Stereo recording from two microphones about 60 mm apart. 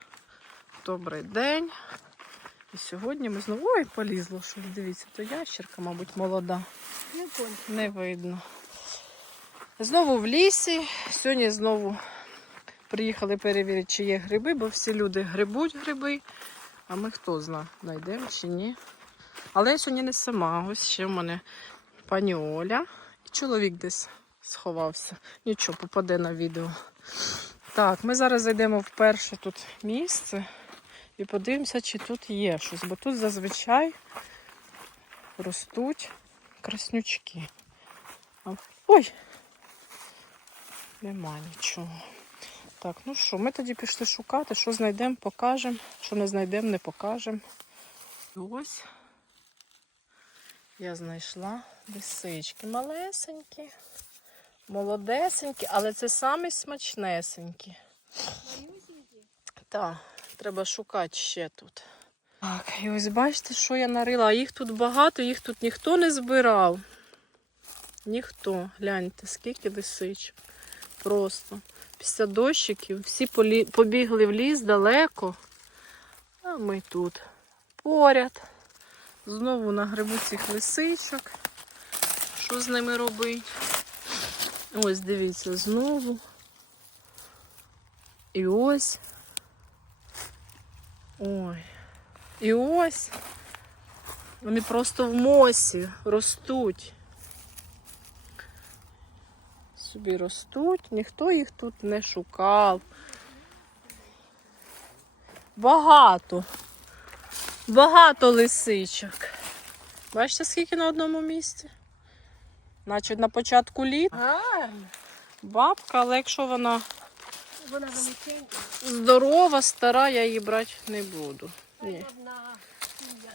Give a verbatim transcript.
Добрий день. І сьогодні ми знову... Ой, полізло щось, дивіться, то ящерка, мабуть, молода. Не, Не видно. Знову в лісі. Сьогодні знову приїхали перевірити, чи є гриби, бо всі люди грибуть гриби. А ми хто знає, знайдемо чи ні. Але я сьогодні не сама. Ось ще в мене пані Оля. І чоловік десь сховався. Нічого, попаде на відео. Так, ми зараз зайдемо в перше тут місце і подивимося, чи тут є щось. Бо тут зазвичай ростуть краснючки. Ой! Нема нічого. Так, ну що, ми тоді пішли шукати, що знайдемо, покажемо, що не знайдемо, не покажемо. Ось я знайшла лисички малесенькі, молодесенькі, але це самі смачнесенькі. Так, треба шукати ще тут. Так, і ось бачите, що я нарила. Їх тут багато, їх тут ніхто не збирав. Ніхто. Гляньте, скільки лисичок. Просто. Після дощиків всі полі... побігли в ліс далеко, а ми тут поряд. Знову на грибу цих лисичок. Що з ними робити? Ось, дивіться, знову. І ось. Ой. І ось. Вони просто в мосі ростуть. Собі ростуть, ніхто їх тут не шукав. Багато. Багато лисичок. Бачите, скільки на одному місці? Наче на початку літа. Бабка, але якщо вона, вона здорова, стара, я її брати не буду. Ні.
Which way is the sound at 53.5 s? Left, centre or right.
Left.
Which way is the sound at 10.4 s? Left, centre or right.
Centre.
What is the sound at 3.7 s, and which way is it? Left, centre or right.
Speech, left.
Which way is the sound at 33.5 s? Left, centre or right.
Left.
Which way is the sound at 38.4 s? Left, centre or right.
Left.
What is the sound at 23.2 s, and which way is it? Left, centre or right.
Speech, left.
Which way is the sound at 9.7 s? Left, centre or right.
Left.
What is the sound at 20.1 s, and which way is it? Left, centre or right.
Speech, left.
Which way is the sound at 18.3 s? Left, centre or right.
Left.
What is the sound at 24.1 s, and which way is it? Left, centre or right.
Speech, left.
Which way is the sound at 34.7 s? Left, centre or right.
Centre.